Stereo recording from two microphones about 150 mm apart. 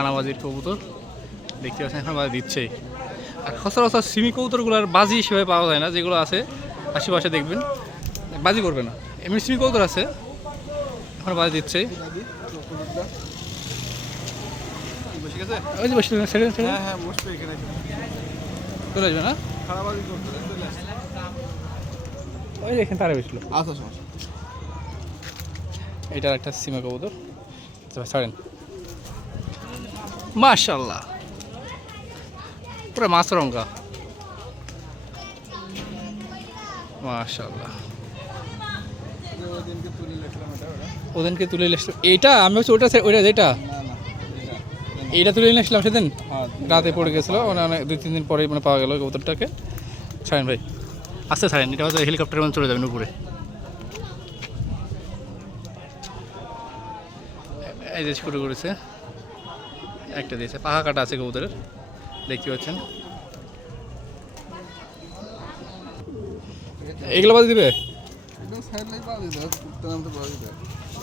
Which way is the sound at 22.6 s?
55° right (ahead or behind).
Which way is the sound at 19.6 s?
15° left (ahead or behind).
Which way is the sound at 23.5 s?
40° right (ahead or behind).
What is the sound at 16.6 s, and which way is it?
Speech, 10° left (ahead or behind).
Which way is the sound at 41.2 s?
25° right (ahead or behind).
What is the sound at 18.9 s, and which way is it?
Speech, 30° left (ahead or behind).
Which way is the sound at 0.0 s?
Centre (ahead or behind).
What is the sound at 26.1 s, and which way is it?
Speech, 20° right (ahead or behind).